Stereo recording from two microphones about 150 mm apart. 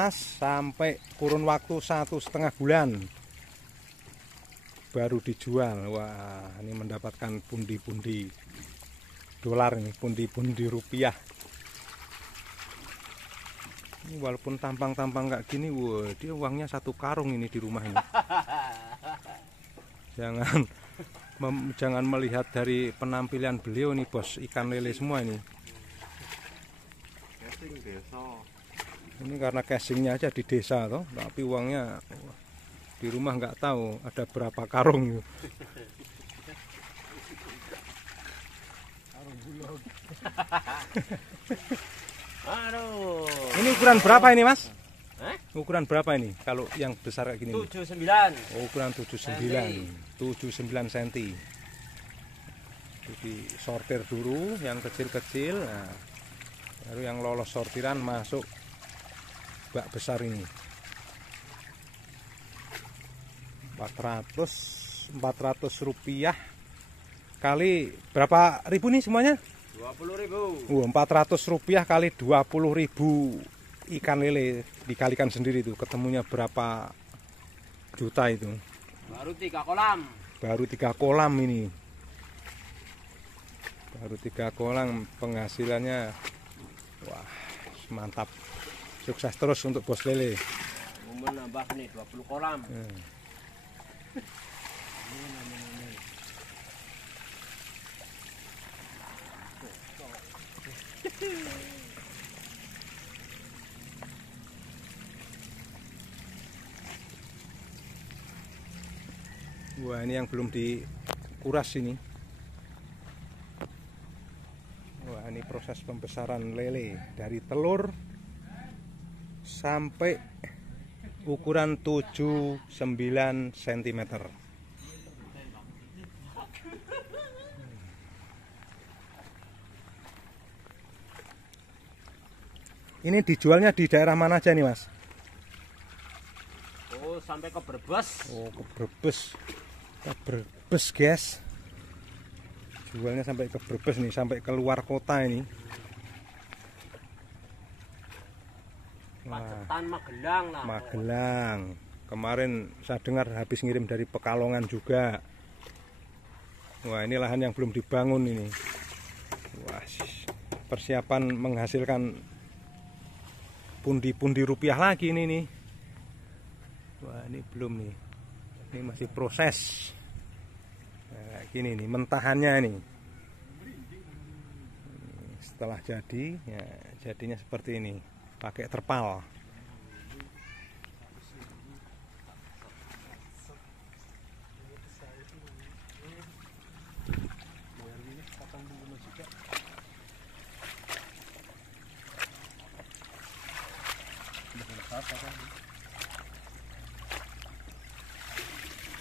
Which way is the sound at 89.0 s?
Centre (ahead or behind).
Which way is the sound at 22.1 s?
5° left (ahead or behind).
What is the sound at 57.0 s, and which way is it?
Speech, centre (ahead or behind).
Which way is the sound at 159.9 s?
50° right (ahead or behind).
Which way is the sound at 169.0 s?
15° right (ahead or behind).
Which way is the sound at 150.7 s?
15° right (ahead or behind).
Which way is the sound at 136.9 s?
10° left (ahead or behind).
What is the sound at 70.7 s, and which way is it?
Speech, 15° right (ahead or behind).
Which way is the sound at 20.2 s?
5° left (ahead or behind).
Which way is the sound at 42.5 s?
15° left (ahead or behind).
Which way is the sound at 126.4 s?
55° left (ahead or behind).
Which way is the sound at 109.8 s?
Centre (ahead or behind).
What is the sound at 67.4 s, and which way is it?
Speech, 10° right (ahead or behind).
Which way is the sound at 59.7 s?
Centre (ahead or behind).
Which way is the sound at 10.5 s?
Centre (ahead or behind).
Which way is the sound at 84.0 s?
Centre (ahead or behind).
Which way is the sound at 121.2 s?
Centre (ahead or behind).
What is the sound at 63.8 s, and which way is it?
Speech, 10° right (ahead or behind).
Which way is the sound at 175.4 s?
20° right (ahead or behind).